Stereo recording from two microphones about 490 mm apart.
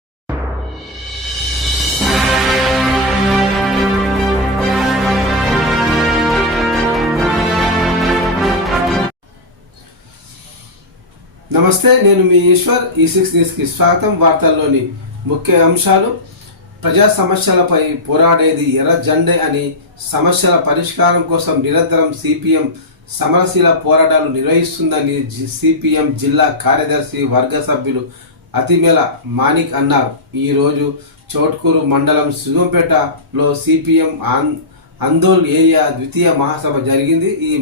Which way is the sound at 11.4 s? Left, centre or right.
Right.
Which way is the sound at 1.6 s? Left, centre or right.
Centre.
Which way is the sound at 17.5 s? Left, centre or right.
Right.